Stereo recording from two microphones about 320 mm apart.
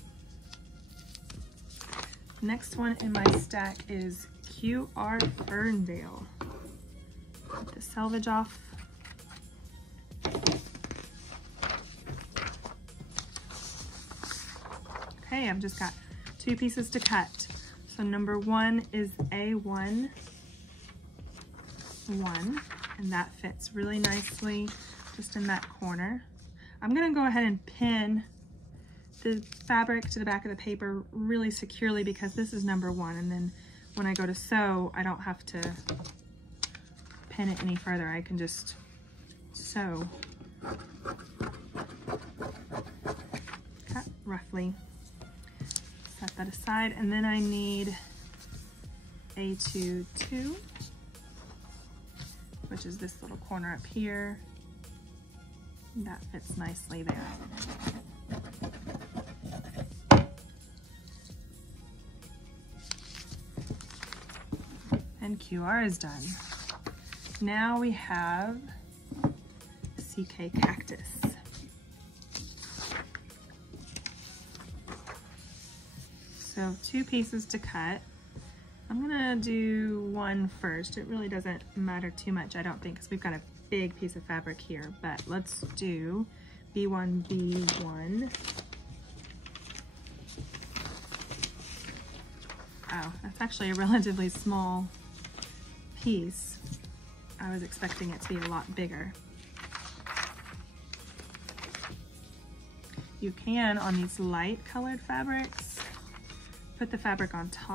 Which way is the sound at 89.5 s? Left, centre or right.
Left.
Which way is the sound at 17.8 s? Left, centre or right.
Centre.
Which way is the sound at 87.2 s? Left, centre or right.
Centre.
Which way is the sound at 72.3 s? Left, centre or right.
Centre.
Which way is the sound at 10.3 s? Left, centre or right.
Left.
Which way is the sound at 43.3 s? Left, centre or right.
Centre.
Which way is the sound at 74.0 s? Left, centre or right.
Left.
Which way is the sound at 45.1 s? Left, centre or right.
Centre.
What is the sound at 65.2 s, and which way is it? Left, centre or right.
Speech, centre.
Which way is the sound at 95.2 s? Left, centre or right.
Centre.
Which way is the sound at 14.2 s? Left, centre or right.
Centre.